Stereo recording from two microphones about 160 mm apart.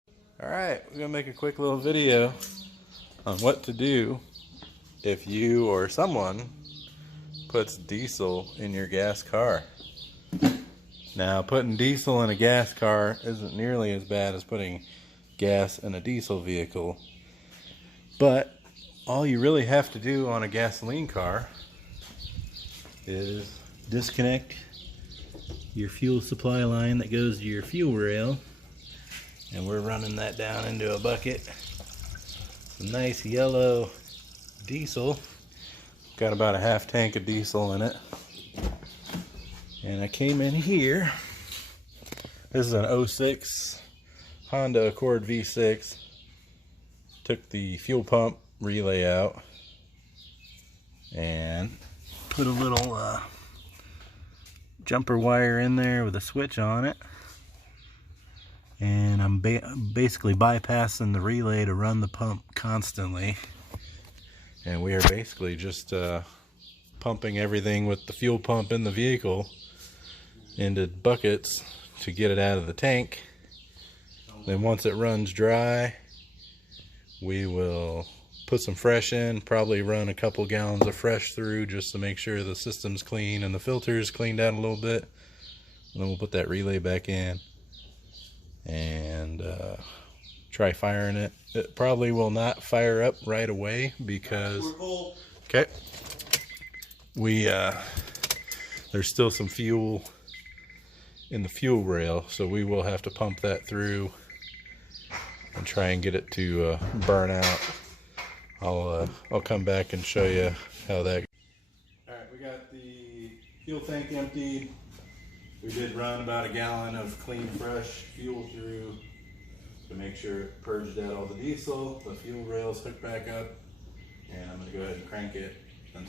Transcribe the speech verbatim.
Alright, we're going to make a quick little video on what to do if you or someone puts diesel in your gas car. Now, putting diesel in a gas car isn't nearly as bad as putting gas in a diesel vehicle, but all you really have to do on a gasoline car is disconnect your fuel supply line that goes to your fuel rail, and we're running that down into a bucket. Some nice yellow diesel. Got about a half tank of diesel in it. And I came in here. This is an oh six Honda Accord V six. Took the fuel pump relay out and put a little uh, jumper wire in there with a switch on it. And I'm ba basically bypassing the relay to run the pump constantly. And we are basically just uh, pumping everything with the fuel pump in the vehicle into buckets to get it out of the tank. Then once it runs dry, we will put some fresh in, probably run a couple gallons of fresh through just to make sure the system's clean and the filter is cleaned out a little bit. And then we'll put that relay back in and uh, try firing it. It probably will not fire up right away because okay, we uh, there's still some fuel in the fuel rail, so we will have to pump that through and try and get it to uh, burn out. I'll uh, I'll come back and show you how that. All right, we got the fuel tank emptied. We did run about a gallon of clean, fresh fuel through to make sure it purged out all the diesel. The fuel rail's hooked back up, and I'm going to go ahead and crank it and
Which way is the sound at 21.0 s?
10° right (ahead or behind).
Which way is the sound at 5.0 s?
45° left (ahead or behind).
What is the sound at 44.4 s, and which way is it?
Speech, 10° left (ahead or behind).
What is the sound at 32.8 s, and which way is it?
Speech, 10° right (ahead or behind).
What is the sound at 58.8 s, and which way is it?
Speech, 30° left (ahead or behind).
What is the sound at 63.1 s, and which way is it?
Speech, 20° left (ahead or behind).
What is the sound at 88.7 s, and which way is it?
Speech, 5° left (ahead or behind).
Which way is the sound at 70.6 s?
10° left (ahead or behind).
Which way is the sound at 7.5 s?
20° left (ahead or behind).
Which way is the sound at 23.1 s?
25° right (ahead or behind).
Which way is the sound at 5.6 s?
25° left (ahead or behind).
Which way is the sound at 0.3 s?
10° left (ahead or behind).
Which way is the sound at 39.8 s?
35° left (ahead or behind).